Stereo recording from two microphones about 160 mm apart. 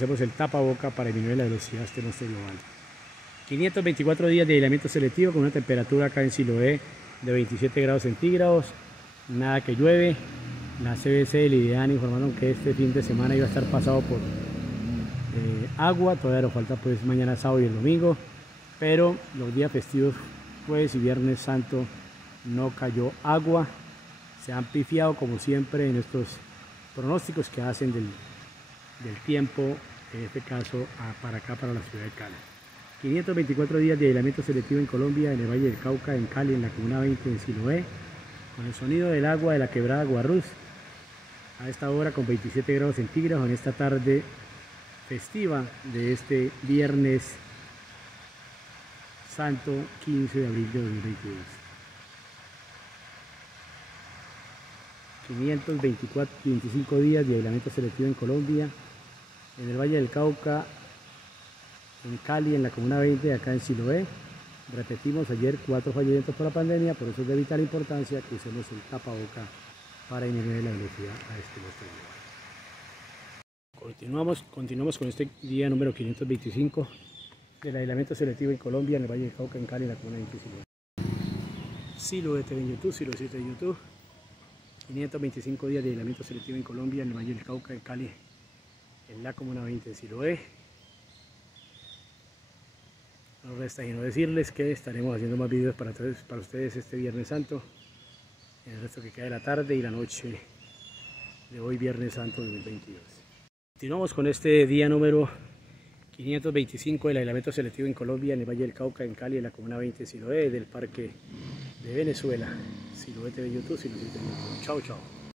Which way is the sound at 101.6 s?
Centre (ahead or behind).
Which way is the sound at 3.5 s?
Centre (ahead or behind).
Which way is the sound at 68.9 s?
25° left (ahead or behind).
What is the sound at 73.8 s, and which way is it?
Speech, 5° left (ahead or behind).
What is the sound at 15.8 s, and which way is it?
Speech, 15° left (ahead or behind).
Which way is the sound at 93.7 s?
Centre (ahead or behind).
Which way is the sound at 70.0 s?
25° left (ahead or behind).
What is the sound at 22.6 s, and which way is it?
Speech, 15° left (ahead or behind).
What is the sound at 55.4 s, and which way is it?
Speech, 10° left (ahead or behind).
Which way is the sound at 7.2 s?
5° left (ahead or behind).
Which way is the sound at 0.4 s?
Centre (ahead or behind).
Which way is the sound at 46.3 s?
Centre (ahead or behind).